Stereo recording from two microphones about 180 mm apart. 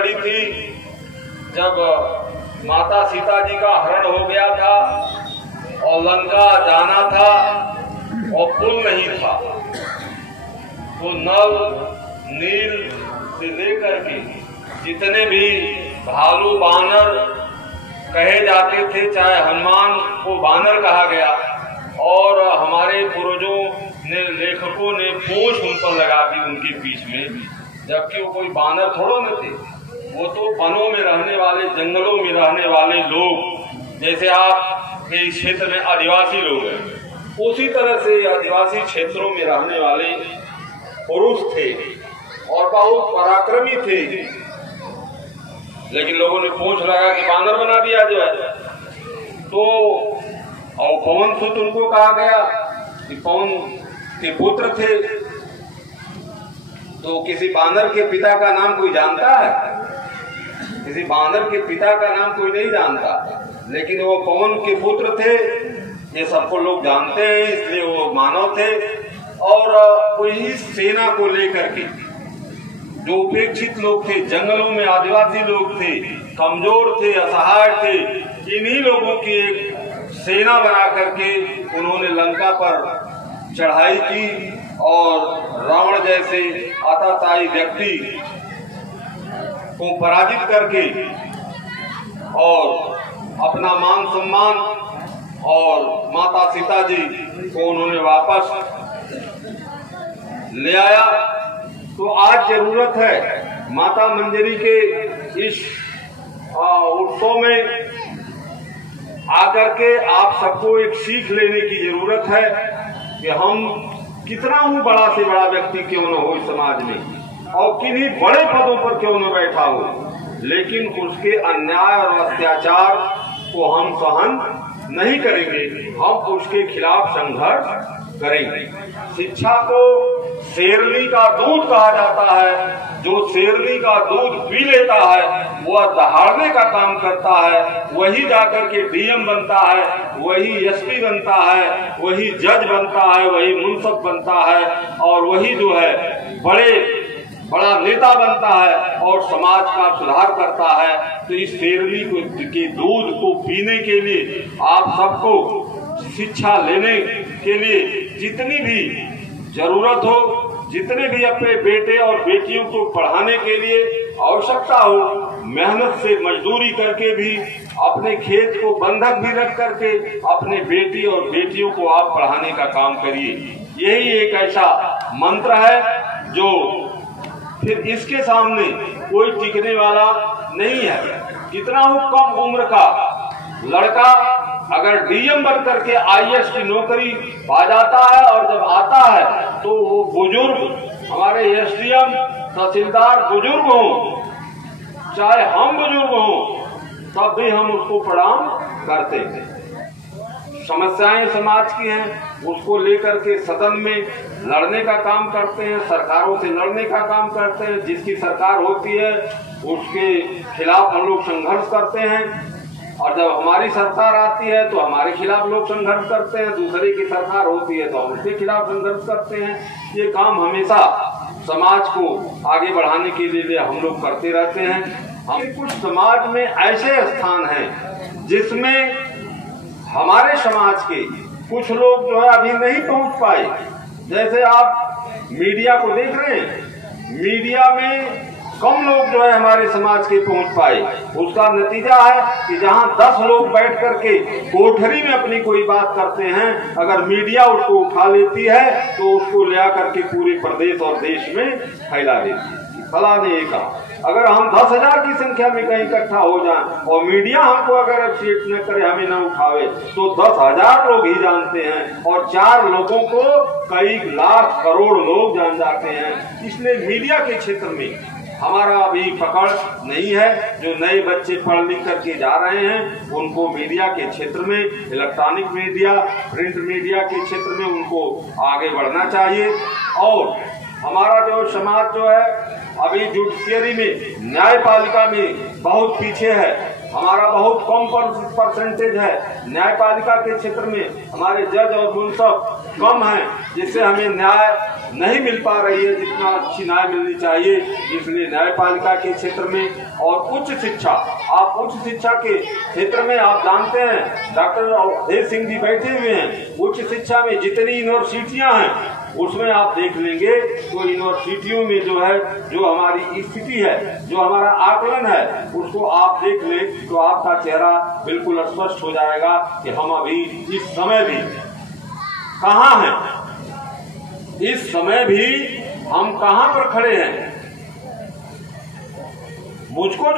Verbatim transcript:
थी जब माता सीता जी का हरण हो गया था और लंका जाना था और पुल नहीं था, तो नल नील से लेकर के जितने भी भालू बानर कहे जाते थे, चाहे हनुमान को बानर कहा गया, और हमारे पूर्वजों ने लेखकों ने पूंछ उन पर लगा दी उनके बीच में, जबकि वो कोई बानर थोड़ो न थे, वो तो वनों में रहने वाले, जंगलों में रहने वाले लोग, जैसे आप के क्षेत्र में आदिवासी लोग हैं, उसी तरह से आदिवासी क्षेत्रों में रहने वाले पुरुष थे और बहुत पराक्रमी थे। लेकिन लोगों ने पूंछ लगा कि बानर बना दिया जाए, तो और पवन सुत उनको कहा गया कि पवन के पुत्र थे। तो किसी बानर के पिता का नाम कोई जानता है? किसी बानर के पिता का नाम कोई नहीं जानता, लेकिन वो पवन के पुत्र थे, ये सबको लोग जानते हैं, इसलिए वो मानव थे। और वही सेना को लेकर के जो उपेक्षित लोग थे, जंगलों में आदिवासी लोग थे, कमजोर थे, असहाय थे, इन्हीं लोगों की एक सेना बना करके उन्होंने लंका पर चढ़ाई की और रावण जैसे आताताई व्यक्ति को पराजित करके और अपना मान सम्मान और माता सीता जी को उन्होंने वापस ले आया। तो आज जरूरत है माता मंजरी के इस उत्सव में आकर के आप सबको एक सीख लेने की जरूरत है कि हम कितना ही बड़ा से बड़ा व्यक्ति क्यों न हो इस समाज में और किन्हीं बड़े पदों पर क्यों न बैठा हो, लेकिन उसके अन्याय और अत्याचार को हम सहन नहीं करेंगे, हम उसके खिलाफ संघर्ष करेंगे। शिक्षा को शेरनी का दूध कहा जाता है, जो शेरनी का दूध पी लेता है वह दहाड़ने का काम करता है, वही जाकर के डीएम बनता है, वही एसपी बनता है, वही जज बनता है, वही मुंसफ बनता है और वही जो है बड़े बड़ा नेता बनता है और समाज का सुधार करता है। तो इस शेरनी के दूध को पीने के लिए आप सबको शिक्षा लेने के लिए जितनी भी जरूरत हो, जितने भी अपने बेटे और बेटियों को पढ़ाने के लिए आवश्यकता हो, मेहनत से मजदूरी करके भी अपने खेत को बंधक भी रख करके अपने बेटी और बेटियों को आप पढ़ाने का काम करिए। यही एक ऐसा मंत्र है जो फिर इसके सामने कोई टिकने वाला नहीं है। कितना हो कम उम्र का लड़का अगर डीएम बन करके आईएएस की नौकरी पा जाता है और जब आता है तो वो बुजुर्ग हमारे एसडीएम तहसीलदार बुजुर्ग हों, चाहे हम बुजुर्ग हों, तब भी हम उसको प्रणाम करते हैं। समस्याएं समाज की हैं, उसको लेकर के सदन में लड़ने का काम करते हैं, सरकारों से लड़ने का काम करते हैं। जिसकी सरकार होती है उसके खिलाफ हम लोग संघर्ष करते हैं, और जब हमारी सरकार आती है तो हमारे खिलाफ लोग संघर्ष करते हैं। दूसरे की सरकार होती है तो हम उसके खिलाफ संघर्ष करते हैं। ये काम हमेशा समाज को आगे बढ़ाने के लिए हम लोग करते रहते हैं। हम कुछ समाज में ऐसे स्थान हैं जिसमें हमारे समाज के कुछ लोग जो है अभी नहीं पहुंच पाए। जैसे आप मीडिया को देख रहे हैं, मीडिया में कम लोग जो है हमारे समाज के पहुंच पाए। उसका नतीजा है कि जहां दस लोग बैठ करके कोठरी में अपनी कोई बात करते हैं, अगर मीडिया उसको उठा लेती है तो उसको ले आकर के पूरे प्रदेश और देश में फैला देती है। फला ने ये कहा, अगर हम दस हजार की संख्या में कहीं इकट्ठा हो जाएं और मीडिया हमको अगर अपडेट न करे, हमें न उठावे, तो दस हजार लोग ही जानते हैं और चार लोगों को कई लाख करोड़ लोग जान जाते हैं। इसलिए मीडिया के क्षेत्र में हमारा अभी पकड़ नहीं है। जो नए बच्चे पढ़ लिख करके जा रहे हैं उनको मीडिया के क्षेत्र में, इलेक्ट्रॉनिक मीडिया, प्रिंट मीडिया के क्षेत्र में उनको आगे बढ़ना चाहिए। और हमारा जो समाज जो है अभी जुडिशियरी में, न्यायपालिका में बहुत पीछे है। हमारा बहुत कम परसेंटेज है न्यायपालिका के क्षेत्र में। हमारे जज और मुंसफ कम हैं, जिससे हमें न्याय नहीं मिल पा रही है जितना अच्छी न्याय मिलनी चाहिए। इसलिए न्यायपालिका के क्षेत्र में और उच्च शिक्षा, आप उच्च शिक्षा के क्षेत्र में आप जानते हैं डॉक्टर अवधेश सिंह जी बैठे हुए हैं। उच्च शिक्षा में जितनी यूनिवर्सिटियां हैं उसमें आप देख लेंगे तो यूनिवर्सिटियों में जो है जो हमारी स्थिति है, जो हमारा आकलन है, उसको आप देख लें तो आपका चेहरा बिल्कुल स्पष्ट हो जाएगा कि हम अभी इस समय भी कहाँ हैं। इस समय भी हम कहाँ पर खड़े हैं। मुझको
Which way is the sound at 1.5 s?
55° left (ahead or behind).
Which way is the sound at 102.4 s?
55° left (ahead or behind).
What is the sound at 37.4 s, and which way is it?
A man's voice, 35° left (ahead or behind).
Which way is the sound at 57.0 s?
60° left (ahead or behind).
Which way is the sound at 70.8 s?
55° left (ahead or behind).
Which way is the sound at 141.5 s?
55° left (ahead or behind).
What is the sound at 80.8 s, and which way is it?
A man's voice, 60° left (ahead or behind).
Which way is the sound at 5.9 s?
55° left (ahead or behind).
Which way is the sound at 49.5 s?
55° left (ahead or behind).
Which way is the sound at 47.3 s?
30° left (ahead or behind).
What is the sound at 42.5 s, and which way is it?
Speech, 70° right (ahead or behind).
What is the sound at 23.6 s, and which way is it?
A man's voice, 50° left (ahead or behind).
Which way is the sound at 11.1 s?
55° left (ahead or behind).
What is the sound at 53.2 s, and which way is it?
A man's voice, 60° left (ahead or behind).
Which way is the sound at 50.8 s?
55° left (ahead or behind).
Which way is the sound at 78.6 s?
60° left (ahead or behind).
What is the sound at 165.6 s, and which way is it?
A man's voice, 50° left (ahead or behind).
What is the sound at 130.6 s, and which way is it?
A man's voice, 50° left (ahead or behind).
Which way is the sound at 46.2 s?
15° left (ahead or behind).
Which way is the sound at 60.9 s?
60° left (ahead or behind).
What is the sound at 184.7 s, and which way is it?
A man's voice, 55° left (ahead or behind).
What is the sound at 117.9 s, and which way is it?
A man's voice, 55° left (ahead or behind).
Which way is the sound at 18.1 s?
55° left (ahead or behind).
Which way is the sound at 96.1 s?
55° left (ahead or behind).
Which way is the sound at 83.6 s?
60° left (ahead or behind).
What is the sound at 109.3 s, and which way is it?
A man's voice, 55° left (ahead or behind).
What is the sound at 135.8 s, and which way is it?
A man's voice, 55° left (ahead or behind).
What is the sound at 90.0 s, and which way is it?
A man's voice, 55° left (ahead or behind).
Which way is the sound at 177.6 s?
50° left (ahead or behind).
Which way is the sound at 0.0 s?
60° left (ahead or behind).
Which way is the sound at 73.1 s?
60° left (ahead or behind).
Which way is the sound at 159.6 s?
55° left (ahead or behind).